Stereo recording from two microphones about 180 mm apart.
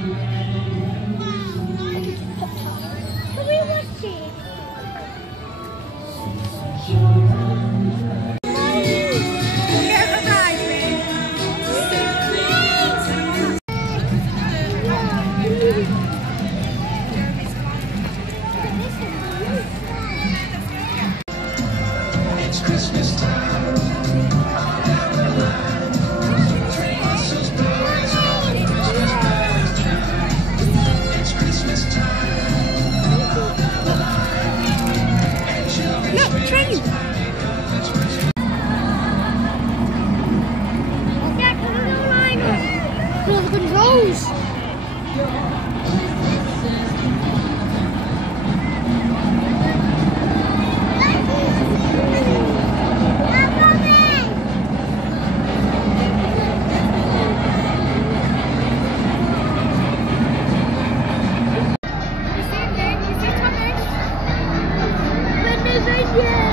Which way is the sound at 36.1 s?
45° right (ahead or behind).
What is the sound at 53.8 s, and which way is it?
Vehicle, 65° left (ahead or behind).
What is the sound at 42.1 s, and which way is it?
Vehicle, 45° left (ahead or behind).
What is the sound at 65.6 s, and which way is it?
Vehicle, 80° left.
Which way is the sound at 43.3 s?
60° right (ahead or behind).